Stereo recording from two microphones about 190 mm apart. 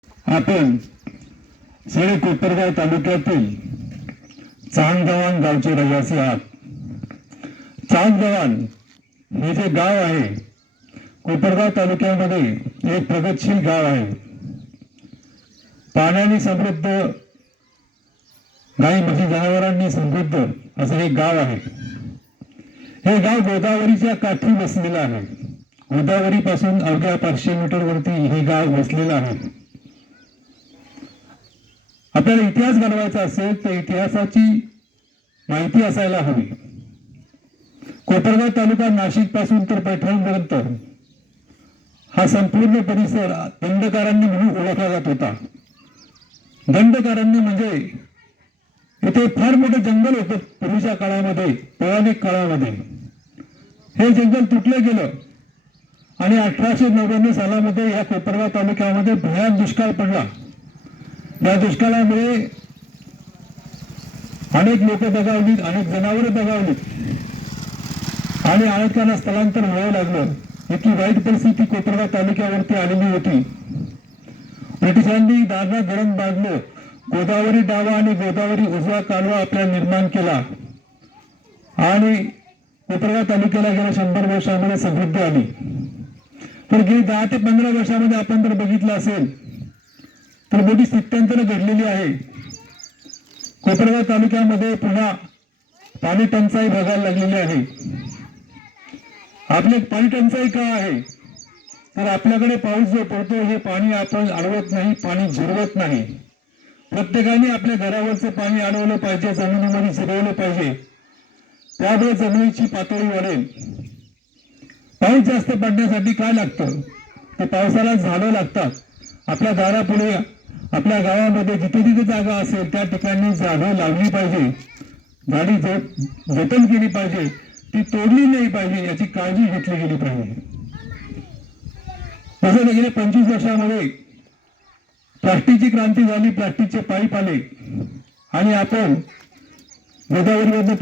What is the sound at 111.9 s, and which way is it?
A man's voice, 35° right (ahead or behind).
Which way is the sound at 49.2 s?
35° right (ahead or behind).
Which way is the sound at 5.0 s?
35° right (ahead or behind).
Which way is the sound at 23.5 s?
30° right (ahead or behind).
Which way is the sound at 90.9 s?
45° right (ahead or behind).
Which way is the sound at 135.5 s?
30° right (ahead or behind).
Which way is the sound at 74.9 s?
35° right (ahead or behind).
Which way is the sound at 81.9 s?
30° right (ahead or behind).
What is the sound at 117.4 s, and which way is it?
A man's voice, 35° right (ahead or behind).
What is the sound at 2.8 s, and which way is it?
Speech, 45° right (ahead or behind).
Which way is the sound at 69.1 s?
40° right (ahead or behind).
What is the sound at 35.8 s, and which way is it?
A man's voice, 30° right (ahead or behind).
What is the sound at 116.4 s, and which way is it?
Speech, 45° right (ahead or behind).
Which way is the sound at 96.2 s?
50° right (ahead or behind).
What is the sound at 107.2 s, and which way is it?
A man's voice, 35° right (ahead or behind).